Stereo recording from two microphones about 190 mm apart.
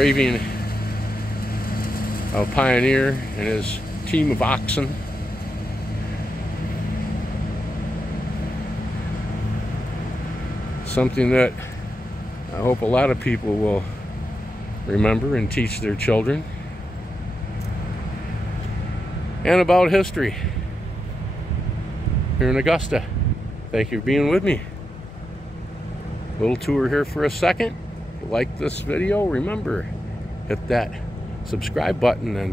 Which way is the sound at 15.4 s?
55° left (ahead or behind).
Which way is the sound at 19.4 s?
Centre (ahead or behind).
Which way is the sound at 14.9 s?
5° left (ahead or behind).